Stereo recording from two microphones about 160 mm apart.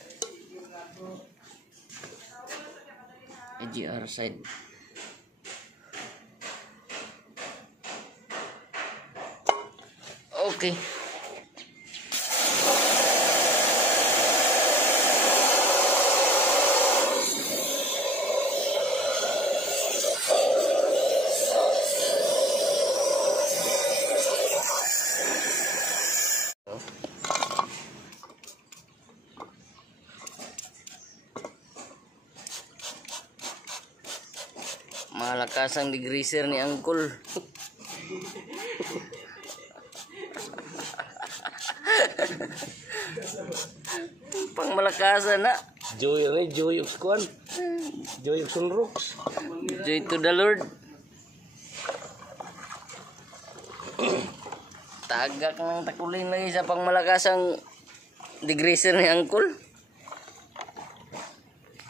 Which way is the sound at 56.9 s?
20° left (ahead or behind).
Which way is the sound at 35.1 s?
25° left (ahead or behind).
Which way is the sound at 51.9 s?
15° left (ahead or behind).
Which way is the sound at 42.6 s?
10° left (ahead or behind).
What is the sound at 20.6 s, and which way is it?
Music, centre (ahead or behind).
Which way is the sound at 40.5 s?
20° left (ahead or behind).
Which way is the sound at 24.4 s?
15° left (ahead or behind).